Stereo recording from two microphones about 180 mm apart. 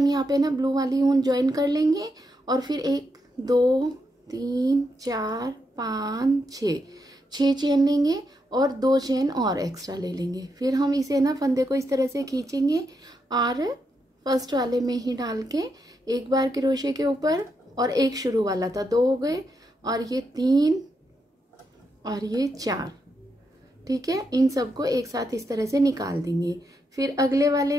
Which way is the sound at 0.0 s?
20° right (ahead or behind).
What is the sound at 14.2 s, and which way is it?
A woman's voice, 20° right (ahead or behind).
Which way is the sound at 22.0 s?
20° right (ahead or behind).